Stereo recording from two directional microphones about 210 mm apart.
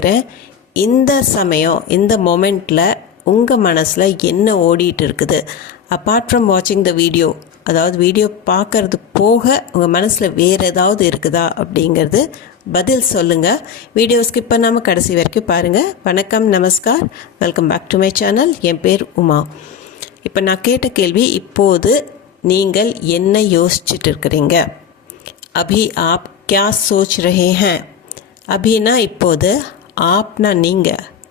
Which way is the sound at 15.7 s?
45° left (ahead or behind).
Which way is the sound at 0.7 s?
45° left (ahead or behind).